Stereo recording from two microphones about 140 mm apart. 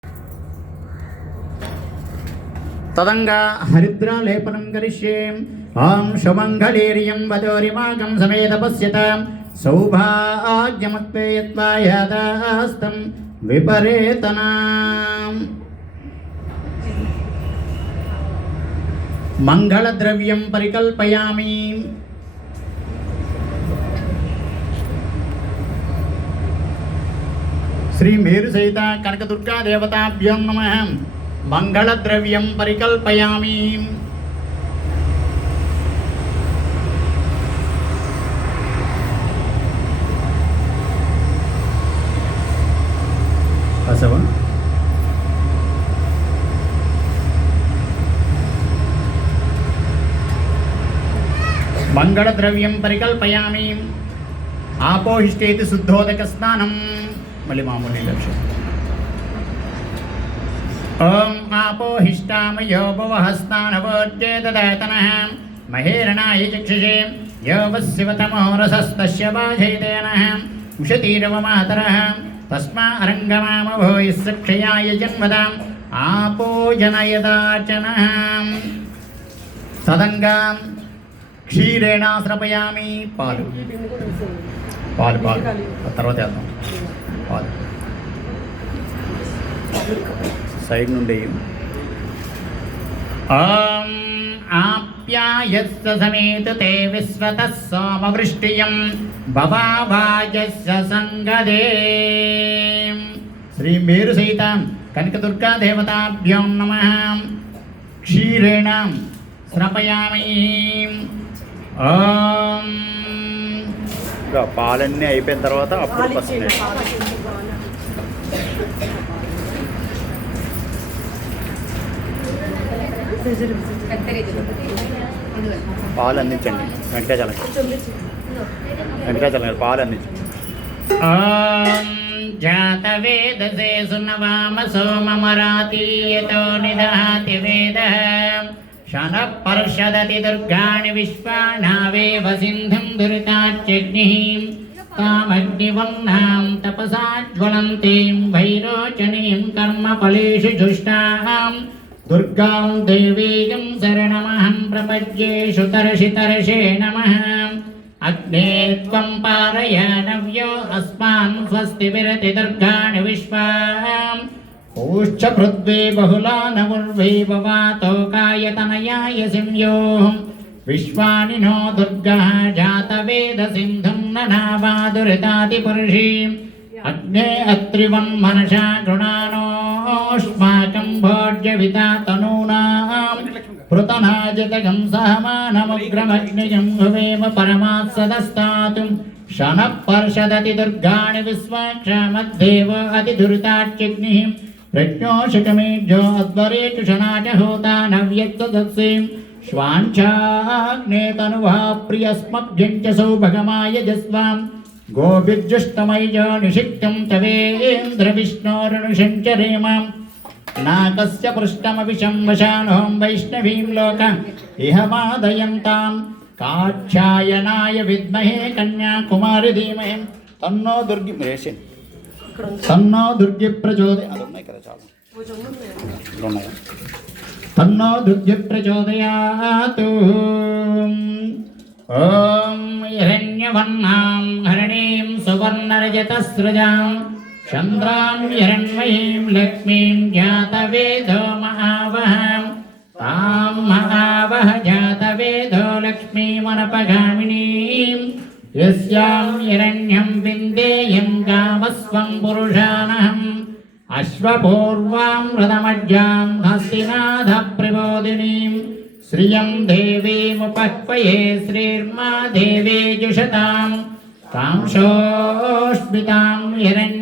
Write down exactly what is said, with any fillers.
తదంగా హరిద్రాలేపనం కరిష్యే. ఓం శుమంగళీర్యం వదోరిమాగం సమేత పశ్యతాం సౌభాగ్యమత్పేయత్వాయాదాస్తం విపరేతనాం. మంగళద్రవ్యం పరికల్పయామి. శ్రీ మేరుసహిత కనకదుర్గా దేవతాభ్యో నమః. మంగళద్రవ్యం పరికల్పయామి. అసవ మంగళద్రవ్యం పరికల్పయామి. ఆపోహిష్టేతి శుద్ధోదక స్నానం. మళ్ళీ మామూలు లక్ష్యం. ఓం ఆపోహిష్టామయో భువః స్నానవోజ్యేతదాతనః మహేరణాయ చక్షుషే యోవశివతమో రసస్తస్య బాధైతేనః ఉషతీరవమాతరః తస్మా అరంగమామభూయస్య క్షయాయ జన్మదాం ఆపోజనయదాచనః. తదంగాం క్షీరేణాశ్రపయామి. పాలు పాలు పాలు తర్వాత వేద్దాం. పాలు సైడ్ నుండి. ఓం ఆప్యాయస్య సమేతే విశ్వతః సోమవృష్టియం భవావాజస్య సంగదే. శ్రీ మేరుసహిత కనకదుర్గా దేవతాభ్యో నమః. క్షీరేణ శ్రపయామి. ఓం పాలన్నీ అయిపోయిన తర్వాత అప్పుడు పసుపు. పాలు అందించండి వెంకటాచలం వెంకటాచలం పాలు అందించండి. జాతవేదసే సునవామ సోమమరాతీయతో నిదహాతి వేదః శనః పర్షదతి దుర్గాణి విశ్వానావేవ సింధుం దురితాచ్యగ్నిః తామగ్నివన్నాం తపసా జ్వలంతీం వైరోచనీం కర్మఫలేషు జుష్టాం దుర్గాం దేవీం శరణమహం ప్రపద్యే. శుతర్షి తర్షే నమః. అగ్నే త్వం పారయ నవ్యో అస్మాన్ స్వస్తి విరతి దుర్గాణి విశ్వా. పూష్చ పృథ్వీ బహుళా నవుర్వీ భవాతోకాయతనయాయ సంయో విశ్వాని నో దుర్గః జాతవేద సింధుం ననావా దురితాతి పురుషీం. అగ్నే అత్రివం మనసా గృణానోష్మాకం భోజ్యవితా తనూనాం పృతనాజితగం సహమానముగ్రమగ్నిజం హువేమ పరమాత్సదస్తాతుం. శనః పర్షదతి దుర్గాణి విశ్వాక్షామద్దేవ అతిదురితాచ్యగ్నిః ప్రజ్ఞోషకమేజ్జో అద్వరేషు శనాచ హోతా నవ్యక్తదత్సేం శ్వాంఛాగ్నే తనువా ప్రియస్మభ్యంచ సౌభగమాయ జస్వాం గోభిర్జుష్టమైజో నిషిక్తం తవేంద్ర విష్ణోరనుషంచరేమాం. నాకస్య పృష్టమవిషం వశానోం వైష్ణవీం లోక ఇహ మాదయంతాం. కాక్షాయనాయ విద్మహే కన్యాకుమారి ధీమహి తన్నో దుర్గి తన్నో దుర్గి ప్రచోదయాత్. ఉన్నాయి కదా చాలా ఉన్నాయా. తన్నో దుర్గి ప్రచోదయాత్. ఓం హిరణ్యవర్ణాం హరిణీం సువర్ణరజతస్రజాం చంద్రాం హిరణ్మయీం లక్ష్మీం జాతవేదో మహావహం తాం మహావహ జాతవేదో లక్ష్మీమనపగామినీం. యస్యాం హిరణ్యం విందేయం కామస్వం పురుషానహం అశ్వపూర్వాం రథమజ్జాం హస్తినాథ ప్రబోధినీం. శ్రియం దేవీముపక్వయే శ్రీర్మా దేవీ జుషతాం కాంశోస్మితాం హిరణ్య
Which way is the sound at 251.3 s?
45° left (ahead or behind).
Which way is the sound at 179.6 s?
50° left (ahead or behind).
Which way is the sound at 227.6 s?
50° left (ahead or behind).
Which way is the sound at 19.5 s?
35° left (ahead or behind).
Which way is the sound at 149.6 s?
30° left (ahead or behind).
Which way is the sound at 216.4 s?
45° left (ahead or behind).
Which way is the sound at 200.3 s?
50° left (ahead or behind).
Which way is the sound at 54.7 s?
20° left (ahead or behind).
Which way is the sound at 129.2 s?
20° left (ahead or behind).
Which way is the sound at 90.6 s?
20° left (ahead or behind).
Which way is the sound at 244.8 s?
40° left (ahead or behind).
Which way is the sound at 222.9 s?
60° left (ahead or behind).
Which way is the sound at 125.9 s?
20° left (ahead or behind).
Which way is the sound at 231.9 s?
40° left (ahead or behind).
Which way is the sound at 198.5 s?
45° left (ahead or behind).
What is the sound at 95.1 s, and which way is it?
Music, 20° left (ahead or behind).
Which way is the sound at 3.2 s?
25° left (ahead or behind).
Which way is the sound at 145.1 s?
35° left (ahead or behind).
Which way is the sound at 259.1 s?
50° left (ahead or behind).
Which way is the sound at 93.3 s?
15° left (ahead or behind).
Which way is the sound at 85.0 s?
25° left (ahead or behind).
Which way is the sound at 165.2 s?
45° left (ahead or behind).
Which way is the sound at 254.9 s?
45° left (ahead or behind).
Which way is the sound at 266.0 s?
50° left (ahead or behind).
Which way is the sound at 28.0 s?
15° left (ahead or behind).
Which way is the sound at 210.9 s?
50° left (ahead or behind).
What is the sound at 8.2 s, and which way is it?
Speech, 30° left (ahead or behind).